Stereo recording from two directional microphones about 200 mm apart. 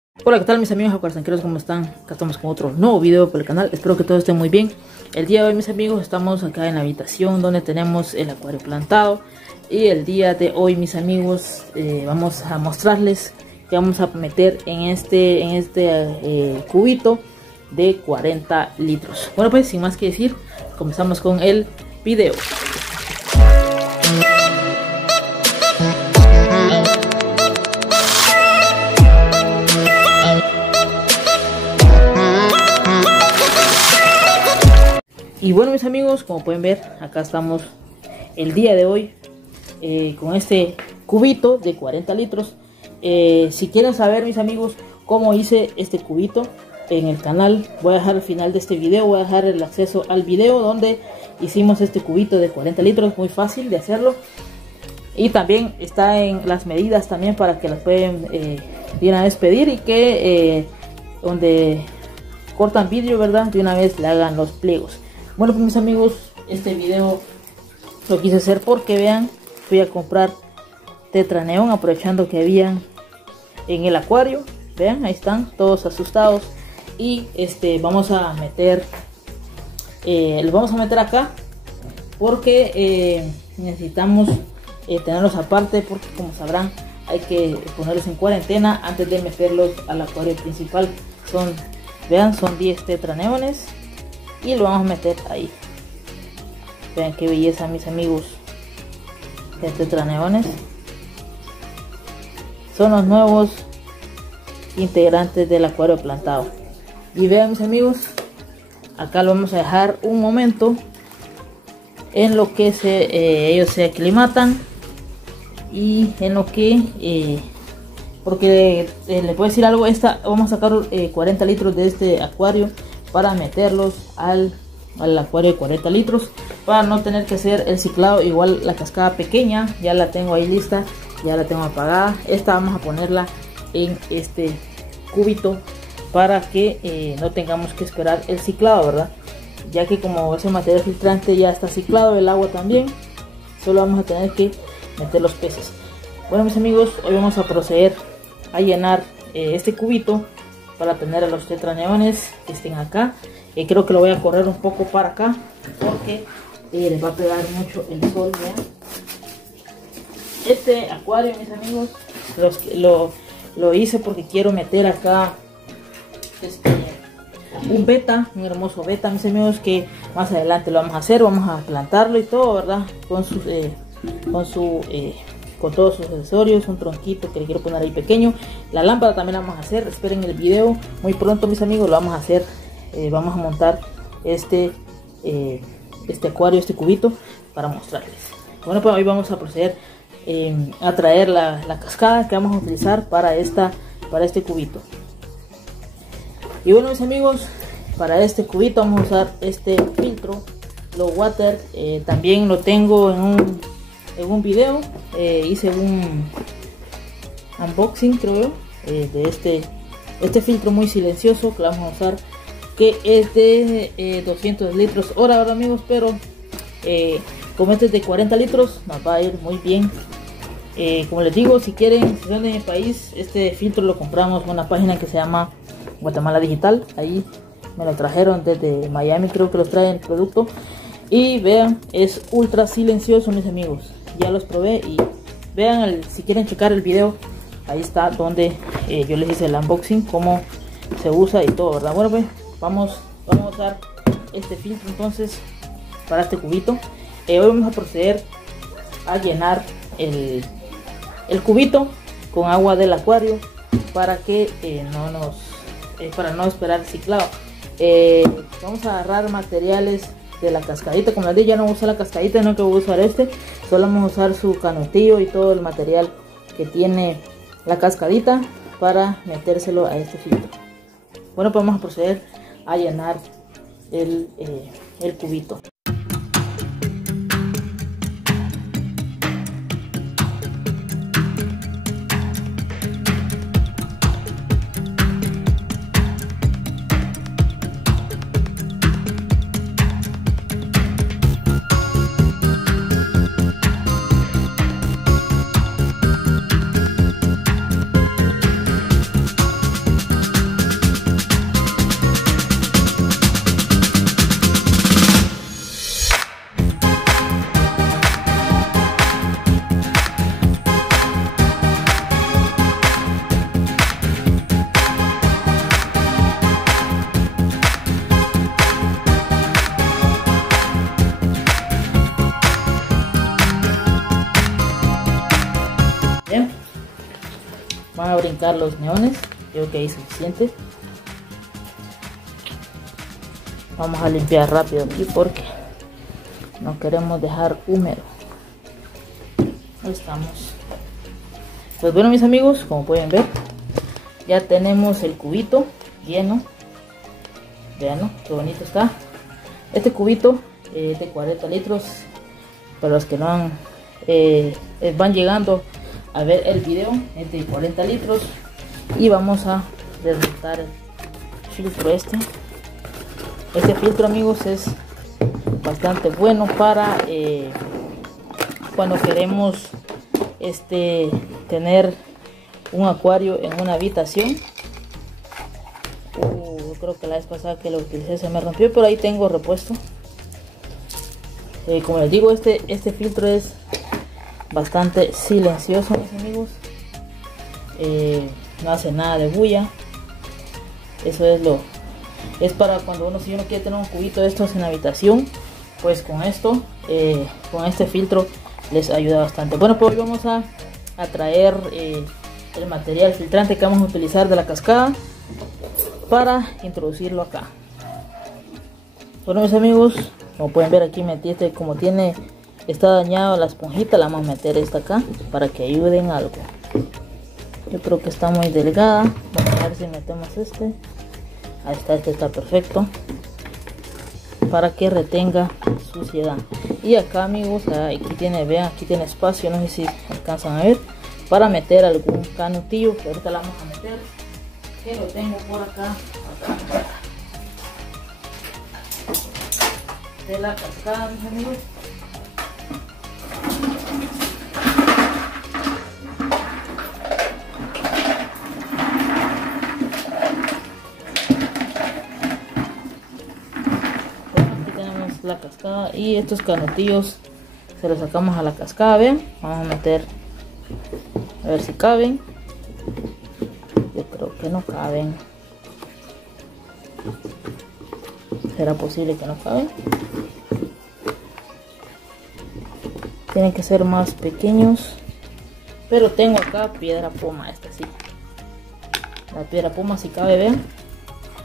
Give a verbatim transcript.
Hola, ¿qué tal mis amigos acuarzanqueros? ¿Cómo están? Acá estamos con otro nuevo video por el canal. Espero que todos estén muy bien. El día de hoy, mis amigos, estamos acá en la habitación donde tenemos el acuario plantado. Y el día de hoy, mis amigos, eh, vamos a mostrarles que vamos a meter en este, en este eh, cubito de cuarenta litros. Bueno, pues sin más que decir, comenzamos con el video. Y bueno, mis amigos, como pueden ver, acá estamos el día de hoy eh, con este cubito de cuarenta litros. Eh, si quieren saber, mis amigos, cómo hice este cubito en el canal, voy a dejar al final de este video, voy a dejar el acceso al video donde hicimos este cubito de cuarenta litros. Muy fácil de hacerlo. Y también está en las medidas también para que las pueden eh, de una vez pedir y que eh, donde cortan vidrio, ¿verdad? De una vez le hagan los pliegos. Bueno, pues mis amigos, este video lo quise hacer porque vean, fui a comprar tetraneón aprovechando que habían en el acuario. Vean, ahí están todos asustados. Y este vamos a meter, eh, los vamos a meter acá porque eh, necesitamos eh, tenerlos aparte, porque como sabrán hay que ponerlos en cuarentena antes de meterlos al acuario principal. Son, vean, son diez tetraneones. Y lo vamos a meter ahí. Vean qué belleza, mis amigos, de tetraneones. Son los nuevos integrantes del acuario plantado. Y vean, mis amigos, acá lo vamos a dejar un momento en lo que se, eh, ellos se aclimatan. Y en lo que eh, porque eh, les puedo decir algo, esta, vamos a sacar eh, cuarenta litros de este acuario para meterlos al, al acuario de cuarenta litros, para no tener que hacer el ciclado. Igual la cascada pequeña ya la tengo ahí lista, ya la tengo apagada. Esta vamos a ponerla en este cubito para que eh, no tengamos que esperar el ciclado, verdad, ya que como ese material filtrante ya está ciclado, el agua también, solo vamos a tener que meter los peces. Bueno, mis amigos, hoy vamos a proceder a llenar eh, este cubito para tener a los tetraneones que estén acá. Eh, creo que lo voy a correr un poco para acá porque eh, les va a pegar mucho el sol. ¿Vean? Este acuario, mis amigos, los, lo, lo hice porque quiero meter acá este, un beta, un hermoso beta, mis amigos, que más adelante lo vamos a hacer. Vamos a plantarlo y todo, ¿verdad? Con sus, eh, con su... Eh, con todos sus accesorios, un tronquito que le quiero poner ahí pequeño. La lámpara también la vamos a hacer, esperen el video muy pronto, mis amigos, lo vamos a hacer. Eh, vamos a montar este eh, este acuario, este cubito, para mostrarles. Bueno, pues hoy vamos a proceder eh, a traer la, la cascada que vamos a utilizar para esta para este cubito. Y bueno, mis amigos, para este cubito vamos a usar este filtro Low Water. Eh, también lo tengo en un en un video, eh, hice un unboxing, creo, eh, de este este filtro muy silencioso que vamos a usar, que es de eh, doscientos litros hora, ahora amigos, pero eh, como este es de cuarenta litros nos va a ir muy bien. Eh, como les digo, si quieren, si son de mi país, este filtro lo compramos en una página que se llama Guatemala Digital. Ahí me lo trajeron desde Miami, creo que los traen el producto. Y vean, es ultra silencioso, mis amigos. Ya los probé y vean, el, si quieren checar el video, ahí está donde eh, yo les hice el unboxing, cómo se usa y todo, ¿verdad? Bueno, pues vamos, vamos a usar este filtro entonces para este cubito. Eh, hoy vamos a proceder a llenar el, el cubito con agua del acuario para que eh, no nos eh, para no esperar el ciclado. Eh, vamos a agarrar materiales de la cascadita. Como les dije, ya no voy a usar la cascadita, no que voy a usar este, solo vamos a usar su canutillo y todo el material que tiene la cascadita para metérselo a este filtro. Bueno, pues vamos a proceder a llenar el, eh, el cubito. Bien, van a brincar los neones, creo que ahí es suficiente. Vamos a limpiar rápido aquí porque no queremos dejar húmedo. Ahí estamos. Pues bueno, mis amigos, como pueden ver, ya tenemos el cubito lleno. Vean, ¿no? Qué bonito está. Este cubito es eh, de cuarenta litros. Para los que no han, eh, van llegando a ver el video, es de cuarenta litros. Y vamos a desmontar el filtro este. Este filtro, amigos, es bastante bueno para eh, cuando queremos este tener un acuario en una habitación. Uh, yo creo que la vez pasada que lo utilicé se me rompió, pero ahí tengo repuesto. Eh, como les digo, este este filtro es bastante silencioso, mis amigos. Eh, no hace nada de bulla. Eso es lo es para cuando uno, si uno quiere tener un cubito de estos en la habitación, pues con esto eh, con este filtro les ayuda bastante. Bueno, pues vamos a, a traer eh, el material filtrante que vamos a utilizar de la cascada para introducirlo acá. Bueno, mis amigos, como pueden ver aquí metí este, como tiene está dañado la esponjita, la vamos a meter esta acá para que ayude en algo. Yo creo que está muy delgada. Vamos a ver si metemos este. Ahí está, este está perfecto para que retenga suciedad. Y acá, amigos, aquí tiene, vean, aquí tiene espacio, no sé si alcanzan a ver, para meter algún canutillo que ahorita la vamos a meter, que lo tengo por acá, acá de la cascada, mis amigos. La cascada y estos canutillos se los sacamos a la cascada. Vean, vamos a meter a ver si caben. Yo creo que no caben. ¿Será posible que no caben? Tienen que ser más pequeños, pero tengo acá piedra poma, esta sí, la piedra poma si cabe. Vean,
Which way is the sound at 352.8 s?
15° right (ahead or behind).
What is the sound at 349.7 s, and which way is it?
Speech, 15° left (ahead or behind).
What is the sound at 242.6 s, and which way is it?
Speech, 20° right (ahead or behind).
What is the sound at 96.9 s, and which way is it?
Speech, 5° right (ahead or behind).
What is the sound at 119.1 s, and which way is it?
Speech, 5° right (ahead or behind).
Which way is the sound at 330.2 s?
20° left (ahead or behind).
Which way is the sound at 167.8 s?
50° left (ahead or behind).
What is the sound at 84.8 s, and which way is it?
A woman's voice, 25° left (ahead or behind).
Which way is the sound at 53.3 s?
15° left (ahead or behind).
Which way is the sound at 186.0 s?
25° left (ahead or behind).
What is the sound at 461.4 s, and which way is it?
Speech, centre (ahead or behind).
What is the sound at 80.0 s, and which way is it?
A woman's voice, 25° left (ahead or behind).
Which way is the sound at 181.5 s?
15° right (ahead or behind).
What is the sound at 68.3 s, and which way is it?
Speech, 10° right (ahead or behind).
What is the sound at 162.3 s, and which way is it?
Speech, 35° left (ahead or behind).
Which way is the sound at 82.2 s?
45° left (ahead or behind).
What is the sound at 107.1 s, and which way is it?
Speech, 15° right (ahead or behind).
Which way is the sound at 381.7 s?
25° right (ahead or behind).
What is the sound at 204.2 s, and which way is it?
Speech, 25° left (ahead or behind).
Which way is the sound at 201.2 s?
25° right (ahead or behind).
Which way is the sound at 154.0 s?
35° left (ahead or behind).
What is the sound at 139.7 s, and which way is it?
Speech, 10° left (ahead or behind).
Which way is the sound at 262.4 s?
Centre (ahead or behind).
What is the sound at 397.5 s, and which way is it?
Speech, centre (ahead or behind).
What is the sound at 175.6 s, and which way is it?
Speech, 35° left (ahead or behind).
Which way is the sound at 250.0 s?
Centre (ahead or behind).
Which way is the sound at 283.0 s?
5° right (ahead or behind).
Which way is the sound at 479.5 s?
30° right (ahead or behind).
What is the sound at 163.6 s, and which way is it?
Speech, 10° left (ahead or behind).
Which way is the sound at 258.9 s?
20° right (ahead or behind).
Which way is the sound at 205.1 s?
40° left (ahead or behind).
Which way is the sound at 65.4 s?
25° right (ahead or behind).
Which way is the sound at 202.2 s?
Centre (ahead or behind).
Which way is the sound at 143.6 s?
25° left (ahead or behind).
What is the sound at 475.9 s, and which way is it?
Speech, 40° right (ahead or behind).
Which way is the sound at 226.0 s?
10° left (ahead or behind).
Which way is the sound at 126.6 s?
Centre (ahead or behind).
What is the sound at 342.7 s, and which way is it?
Speech, 15° left (ahead or behind).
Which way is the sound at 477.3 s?
10° right (ahead or behind).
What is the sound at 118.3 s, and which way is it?
Speech, 15° left (ahead or behind).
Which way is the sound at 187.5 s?
Centre (ahead or behind).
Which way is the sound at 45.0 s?
30° left (ahead or behind).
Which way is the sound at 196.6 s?
15° right (ahead or behind).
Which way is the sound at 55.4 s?
15° right (ahead or behind).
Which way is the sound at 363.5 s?
Centre (ahead or behind).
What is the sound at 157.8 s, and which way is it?
Speech, 15° left (ahead or behind).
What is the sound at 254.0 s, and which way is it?
Speech, 15° right (ahead or behind).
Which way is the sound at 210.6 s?
40° left (ahead or behind).